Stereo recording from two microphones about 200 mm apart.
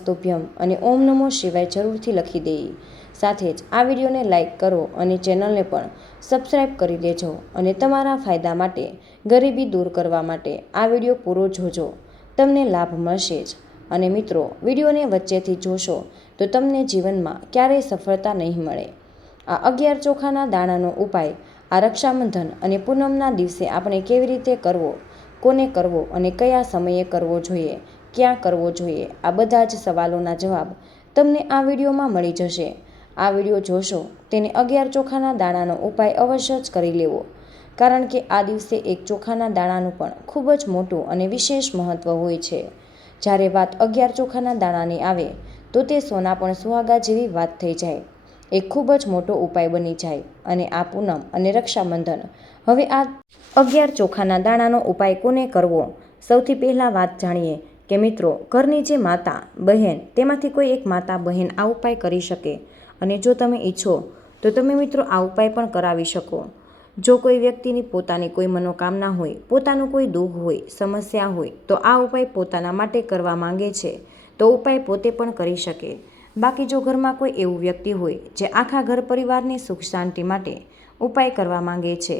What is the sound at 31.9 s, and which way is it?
A woman's voice, 5° right (ahead or behind).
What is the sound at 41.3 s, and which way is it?
A woman's voice, centre (ahead or behind).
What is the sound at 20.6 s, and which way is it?
A woman's voice, centre (ahead or behind).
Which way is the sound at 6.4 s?
Centre (ahead or behind).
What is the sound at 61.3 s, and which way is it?
A woman's voice, 5° right (ahead or behind).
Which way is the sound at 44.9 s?
25° left (ahead or behind).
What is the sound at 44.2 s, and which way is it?
A woman's voice, 15° right (ahead or behind).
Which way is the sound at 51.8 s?
15° right (ahead or behind).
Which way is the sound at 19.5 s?
Centre (ahead or behind).